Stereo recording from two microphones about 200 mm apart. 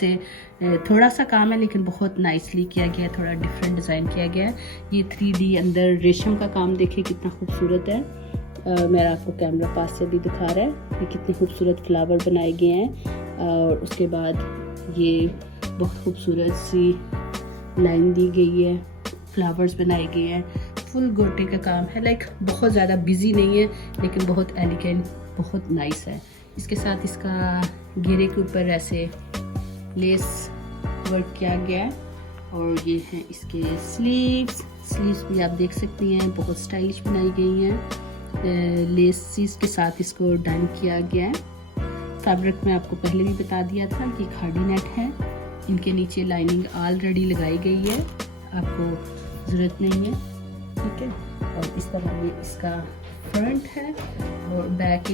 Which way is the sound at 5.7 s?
35° left (ahead or behind).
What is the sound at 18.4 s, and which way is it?
Music, 35° left (ahead or behind).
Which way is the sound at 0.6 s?
45° left (ahead or behind).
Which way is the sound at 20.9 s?
50° left (ahead or behind).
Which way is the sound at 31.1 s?
35° left (ahead or behind).